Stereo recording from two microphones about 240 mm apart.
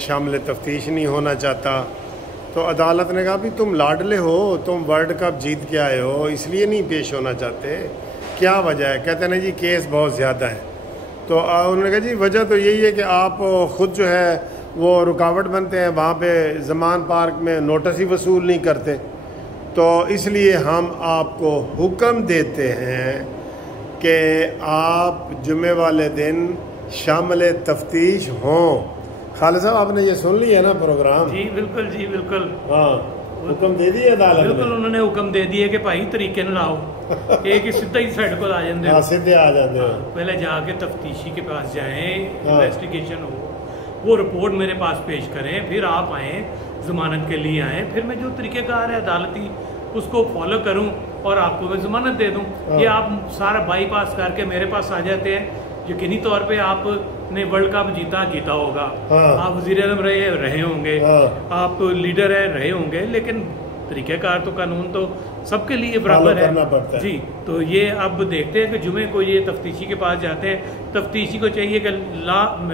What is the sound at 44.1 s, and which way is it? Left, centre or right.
A man's voice, centre.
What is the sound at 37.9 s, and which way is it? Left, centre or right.
A man's voice, centre.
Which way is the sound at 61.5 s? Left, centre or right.
Centre.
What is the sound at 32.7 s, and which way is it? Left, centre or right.
A man's voice, left.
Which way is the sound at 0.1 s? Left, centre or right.
Centre.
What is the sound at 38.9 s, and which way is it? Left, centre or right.
A man's voice, left.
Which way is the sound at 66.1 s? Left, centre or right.
Left.